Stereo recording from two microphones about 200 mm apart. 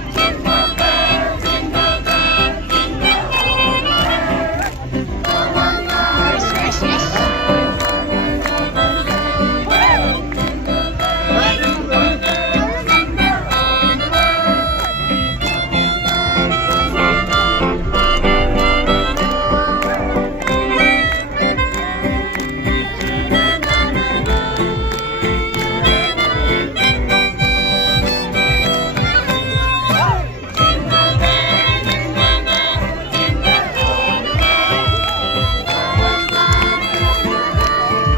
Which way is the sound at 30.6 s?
60° left (ahead or behind).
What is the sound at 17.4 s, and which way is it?
Music, 10° left (ahead or behind).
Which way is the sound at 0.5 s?
50° left (ahead or behind).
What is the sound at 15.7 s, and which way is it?
Music, 30° right (ahead or behind).